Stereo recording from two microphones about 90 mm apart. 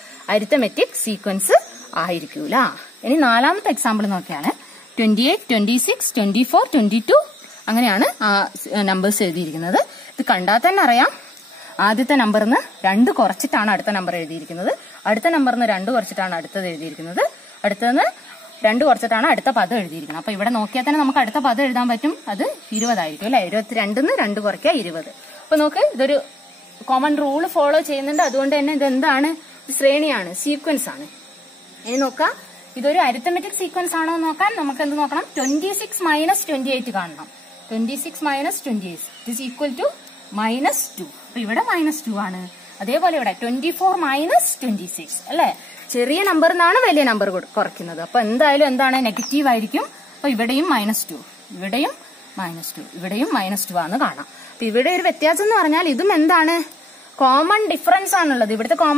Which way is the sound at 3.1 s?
15° left (ahead or behind).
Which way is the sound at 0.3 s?
15° left (ahead or behind).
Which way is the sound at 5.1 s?
45° left (ahead or behind).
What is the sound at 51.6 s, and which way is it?
Speech, 20° left (ahead or behind).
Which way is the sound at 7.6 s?
35° left (ahead or behind).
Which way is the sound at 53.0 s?
20° left (ahead or behind).